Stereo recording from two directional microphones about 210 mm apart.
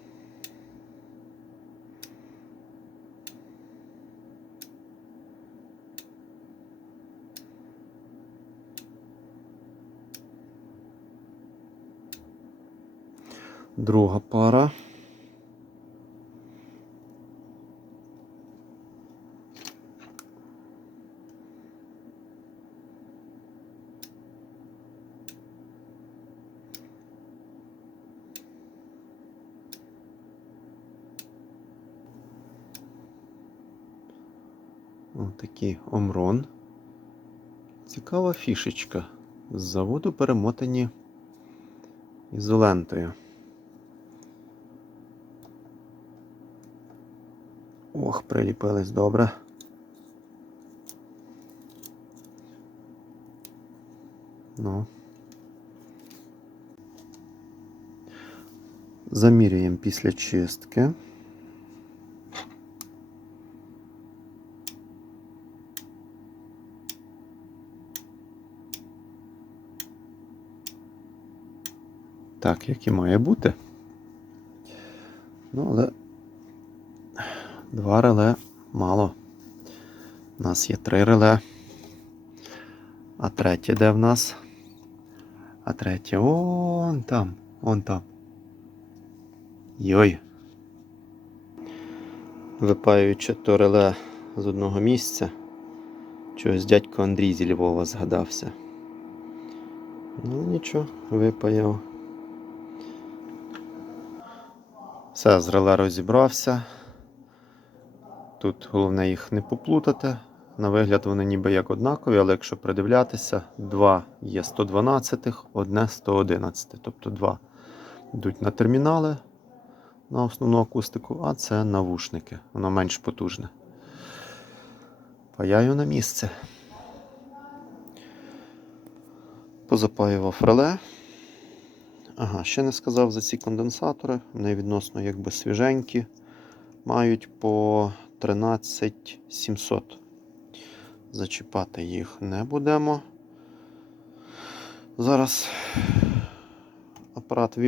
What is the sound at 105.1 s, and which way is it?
Speech, centre (ahead or behind).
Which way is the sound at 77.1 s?
5° right (ahead or behind).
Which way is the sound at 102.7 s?
5° left (ahead or behind).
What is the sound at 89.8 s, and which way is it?
Speech, centre (ahead or behind).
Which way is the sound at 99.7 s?
20° left (ahead or behind).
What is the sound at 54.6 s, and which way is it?
Speech, 15° right (ahead or behind).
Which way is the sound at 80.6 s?
Centre (ahead or behind).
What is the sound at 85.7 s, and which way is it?
Speech, 5° right (ahead or behind).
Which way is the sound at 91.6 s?
Centre (ahead or behind).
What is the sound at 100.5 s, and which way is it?
Speech, 5° left (ahead or behind).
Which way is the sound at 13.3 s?
10° right (ahead or behind).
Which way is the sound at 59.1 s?
15° right (ahead or behind).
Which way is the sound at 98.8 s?
30° left (ahead or behind).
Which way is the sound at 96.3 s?
Centre (ahead or behind).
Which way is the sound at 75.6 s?
25° right (ahead or behind).